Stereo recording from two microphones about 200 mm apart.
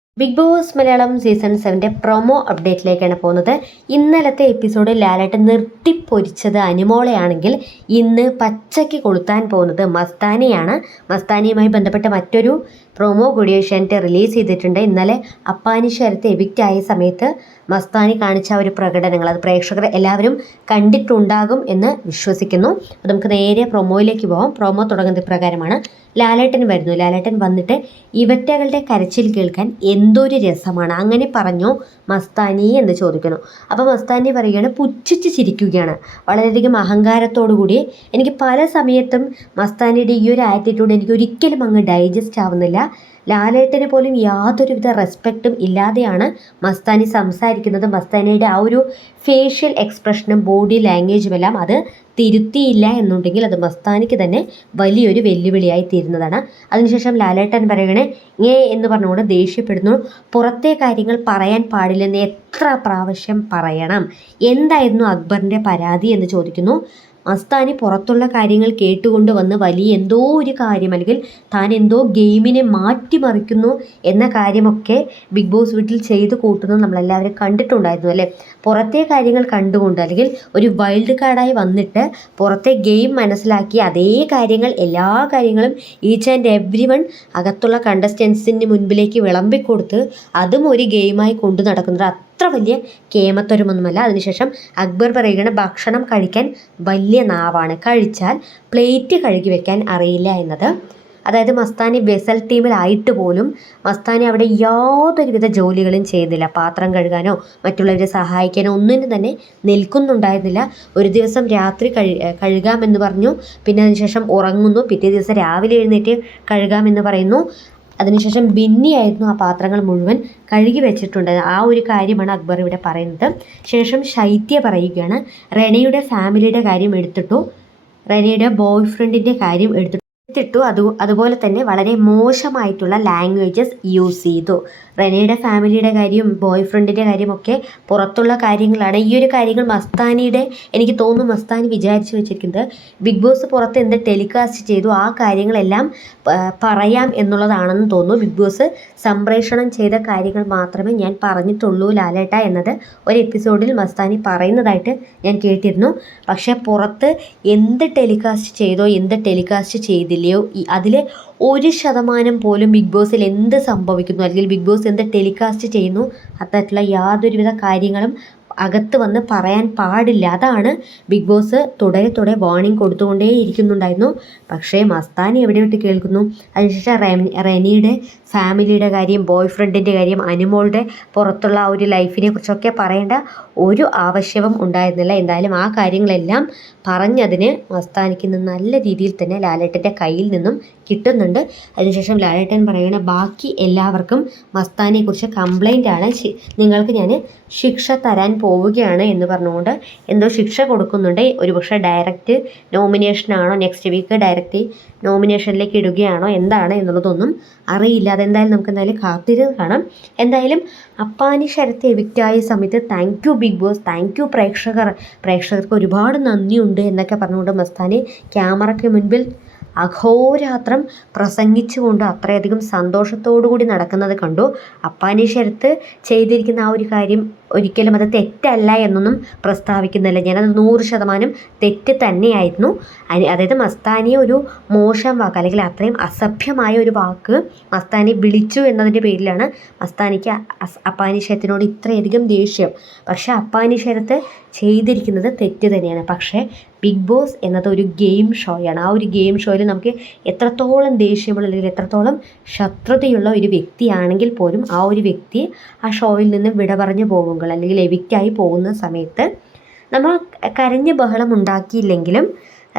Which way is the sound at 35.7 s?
15° left (ahead or behind).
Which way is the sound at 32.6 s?
15° left (ahead or behind).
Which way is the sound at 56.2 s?
15° left (ahead or behind).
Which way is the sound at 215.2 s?
10° right (ahead or behind).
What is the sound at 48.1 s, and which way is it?
Speech, 20° left (ahead or behind).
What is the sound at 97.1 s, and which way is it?
A woman's voice, 5° right (ahead or behind).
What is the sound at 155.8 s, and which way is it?
A woman's voice, centre (ahead or behind).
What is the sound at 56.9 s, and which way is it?
A woman's voice, centre (ahead or behind).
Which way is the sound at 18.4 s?
15° left (ahead or behind).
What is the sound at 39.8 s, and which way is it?
A woman's voice, 20° left (ahead or behind).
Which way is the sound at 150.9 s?
5° right (ahead or behind).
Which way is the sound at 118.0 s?
15° right (ahead or behind).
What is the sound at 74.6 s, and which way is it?
A woman's voice, 10° left (ahead or behind).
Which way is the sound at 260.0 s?
5° left (ahead or behind).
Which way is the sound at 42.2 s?
20° left (ahead or behind).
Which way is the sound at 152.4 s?
10° left (ahead or behind).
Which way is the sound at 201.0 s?
5° right (ahead or behind).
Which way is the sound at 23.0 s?
Centre (ahead or behind).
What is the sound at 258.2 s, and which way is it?
Speech, 15° right (ahead or behind).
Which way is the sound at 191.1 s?
15° right (ahead or behind).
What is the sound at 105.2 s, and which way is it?
A woman's voice, 20° left (ahead or behind).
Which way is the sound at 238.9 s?
10° left (ahead or behind).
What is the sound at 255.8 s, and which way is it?
A woman's voice, 5° left (ahead or behind).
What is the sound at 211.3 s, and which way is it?
Speech, 15° left (ahead or behind).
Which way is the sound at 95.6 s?
Centre (ahead or behind).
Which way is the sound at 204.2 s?
15° right (ahead or behind).